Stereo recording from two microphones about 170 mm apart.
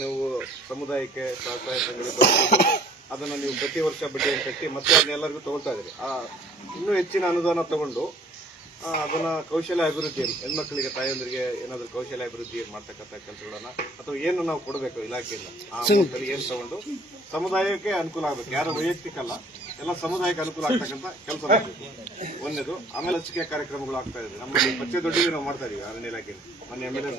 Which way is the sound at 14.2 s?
Centre (ahead or behind).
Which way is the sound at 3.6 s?
Centre (ahead or behind).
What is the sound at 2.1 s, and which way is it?
Cough, 90° left.